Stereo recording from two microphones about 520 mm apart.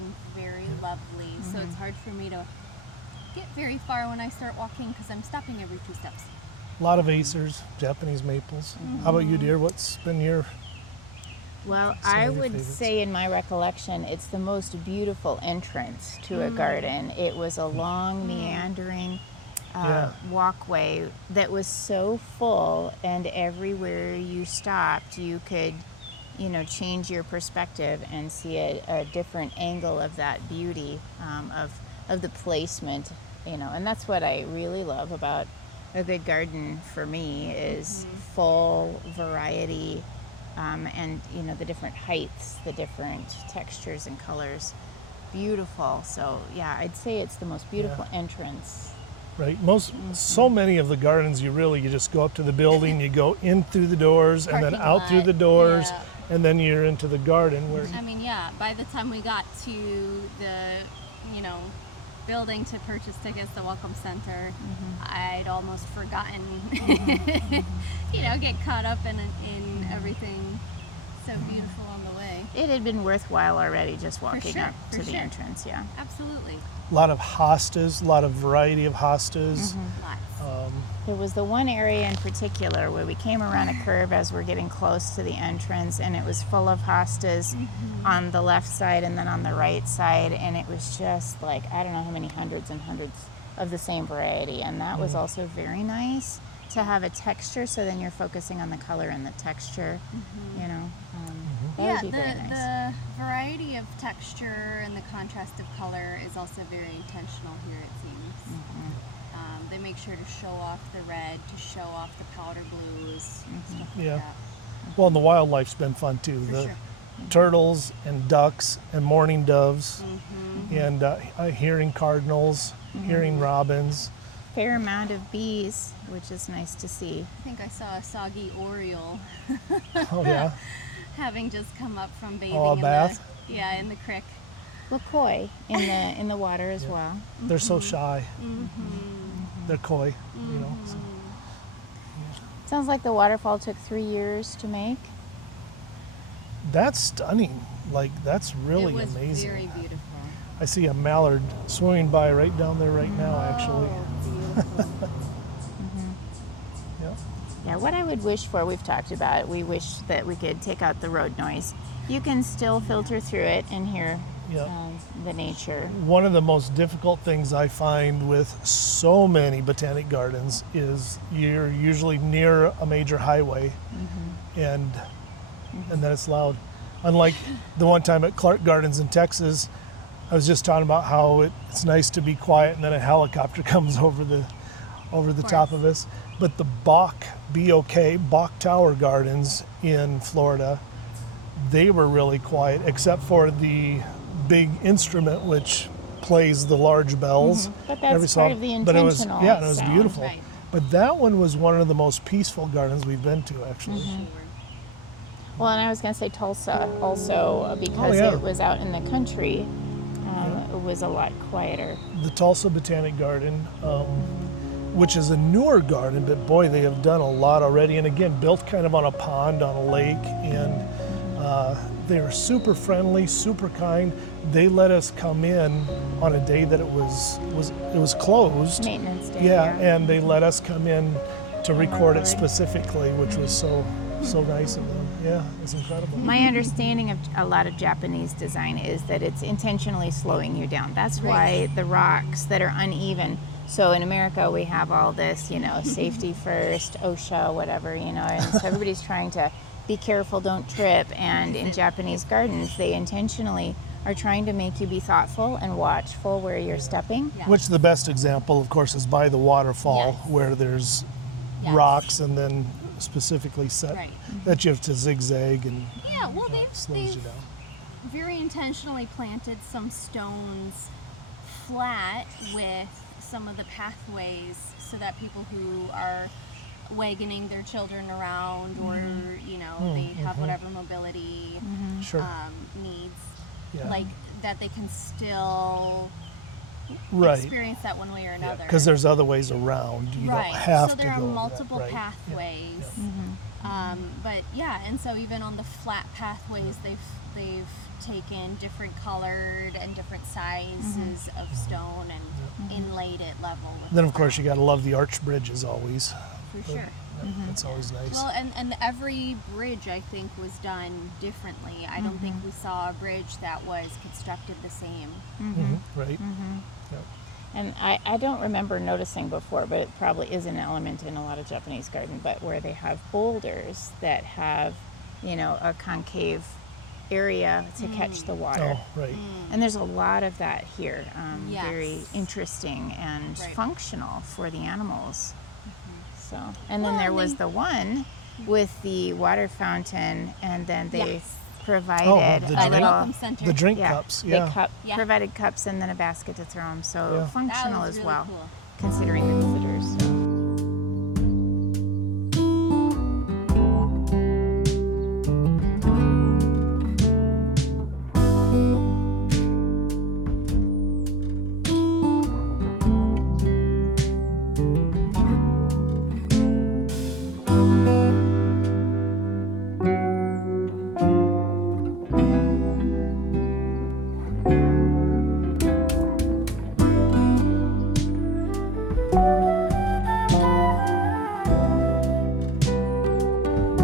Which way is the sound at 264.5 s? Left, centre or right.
Right.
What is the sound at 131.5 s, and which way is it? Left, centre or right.
Speech, left.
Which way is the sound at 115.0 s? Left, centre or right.
Right.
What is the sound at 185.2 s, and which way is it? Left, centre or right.
Speech, right.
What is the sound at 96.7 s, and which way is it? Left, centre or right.
Speech, left.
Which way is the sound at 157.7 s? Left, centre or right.
Centre.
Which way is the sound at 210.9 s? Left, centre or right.
Centre.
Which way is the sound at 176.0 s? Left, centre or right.
Right.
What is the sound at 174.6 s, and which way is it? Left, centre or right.
Speech, right.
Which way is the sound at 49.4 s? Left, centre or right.
Right.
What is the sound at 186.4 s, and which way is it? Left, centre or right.
Speech, right.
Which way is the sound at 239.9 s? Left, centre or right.
Centre.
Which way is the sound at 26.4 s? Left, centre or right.
Left.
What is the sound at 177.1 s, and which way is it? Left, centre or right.
Speech, right.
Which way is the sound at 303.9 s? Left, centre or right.
Right.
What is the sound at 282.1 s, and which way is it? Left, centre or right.
Speech, left.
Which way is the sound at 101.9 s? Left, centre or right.
Left.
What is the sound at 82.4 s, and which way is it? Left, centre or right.
Speech, left.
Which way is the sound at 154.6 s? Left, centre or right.
Right.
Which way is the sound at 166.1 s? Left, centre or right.
Right.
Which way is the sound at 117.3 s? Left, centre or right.
Right.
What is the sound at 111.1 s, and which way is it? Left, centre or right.
Speech, left.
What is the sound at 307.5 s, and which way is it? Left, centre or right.
Speech, right.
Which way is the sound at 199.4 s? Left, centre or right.
Right.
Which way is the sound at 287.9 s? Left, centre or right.
Left.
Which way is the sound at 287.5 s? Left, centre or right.
Left.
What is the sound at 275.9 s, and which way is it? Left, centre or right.
Speech, left.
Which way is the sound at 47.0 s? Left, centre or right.
Centre.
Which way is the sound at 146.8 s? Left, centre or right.
Right.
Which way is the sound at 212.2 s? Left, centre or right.
Right.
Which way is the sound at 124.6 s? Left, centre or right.
Centre.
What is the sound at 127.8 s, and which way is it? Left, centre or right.
Speech, left.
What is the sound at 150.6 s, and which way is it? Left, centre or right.
Speech, right.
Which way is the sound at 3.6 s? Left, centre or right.
Left.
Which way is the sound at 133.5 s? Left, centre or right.
Left.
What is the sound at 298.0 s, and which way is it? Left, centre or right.
Speech, left.